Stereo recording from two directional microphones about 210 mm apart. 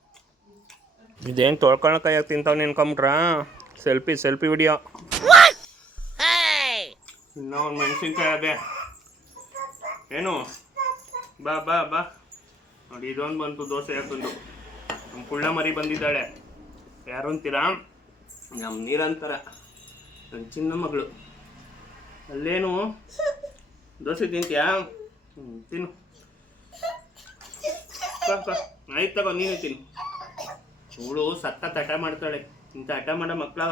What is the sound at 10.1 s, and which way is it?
Speech, centre (ahead or behind).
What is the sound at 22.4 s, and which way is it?
Speech, 10° left (ahead or behind).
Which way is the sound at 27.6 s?
Centre (ahead or behind).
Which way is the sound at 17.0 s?
Centre (ahead or behind).